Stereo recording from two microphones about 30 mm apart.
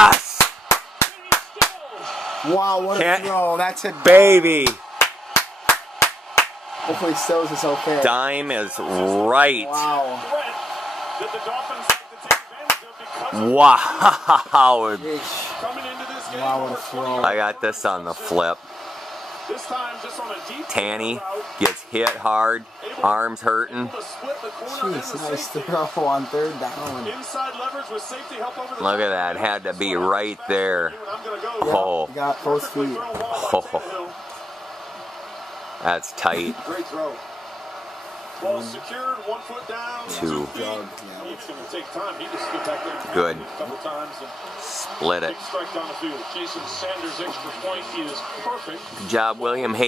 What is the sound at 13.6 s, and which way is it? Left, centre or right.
Speech, right.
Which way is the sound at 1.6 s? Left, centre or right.
Centre.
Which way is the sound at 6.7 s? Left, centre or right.
Centre.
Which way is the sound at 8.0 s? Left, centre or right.
Right.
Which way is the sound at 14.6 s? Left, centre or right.
Right.